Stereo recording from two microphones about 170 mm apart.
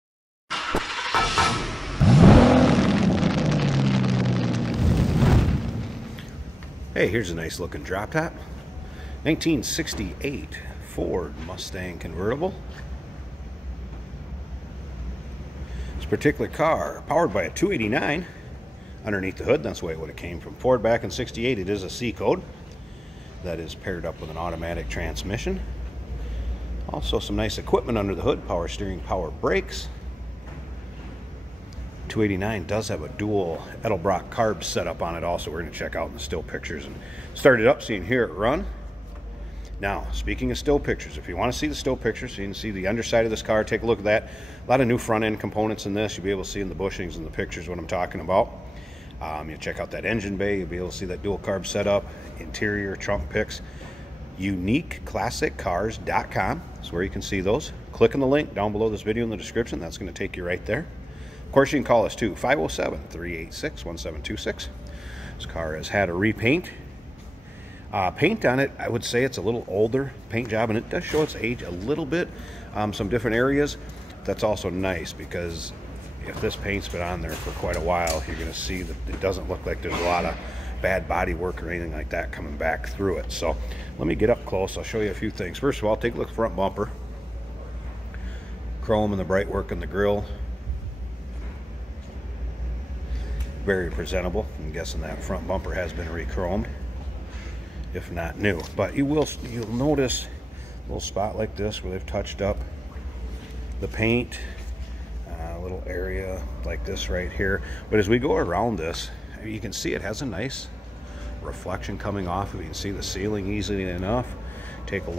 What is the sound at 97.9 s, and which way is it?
Speech, centre (ahead or behind).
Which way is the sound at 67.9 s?
10° right (ahead or behind).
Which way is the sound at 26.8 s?
Centre (ahead or behind).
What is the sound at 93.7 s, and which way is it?
Speech, 5° left (ahead or behind).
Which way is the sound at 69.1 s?
Centre (ahead or behind).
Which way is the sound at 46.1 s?
5° right (ahead or behind).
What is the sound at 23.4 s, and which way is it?
Speech, 5° left (ahead or behind).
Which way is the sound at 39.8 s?
Centre (ahead or behind).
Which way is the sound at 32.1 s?
5° right (ahead or behind).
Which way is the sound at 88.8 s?
5° left (ahead or behind).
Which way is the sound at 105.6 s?
10° left (ahead or behind).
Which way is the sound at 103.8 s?
15° right (ahead or behind).